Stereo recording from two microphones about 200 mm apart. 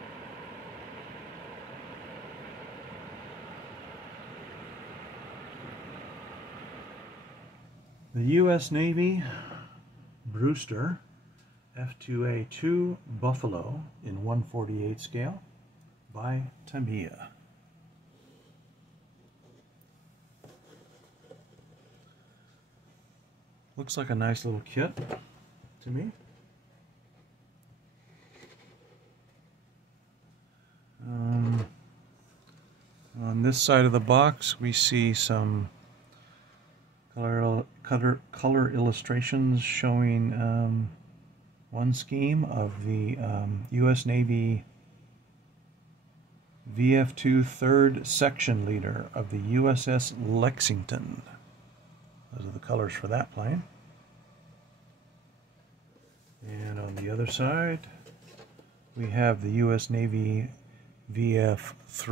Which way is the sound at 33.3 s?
60° right (ahead or behind).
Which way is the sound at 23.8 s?
65° right (ahead or behind).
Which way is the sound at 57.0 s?
50° right (ahead or behind).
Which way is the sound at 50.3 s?
65° right (ahead or behind).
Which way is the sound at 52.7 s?
55° right (ahead or behind).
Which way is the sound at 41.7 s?
45° right (ahead or behind).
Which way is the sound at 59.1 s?
45° right (ahead or behind).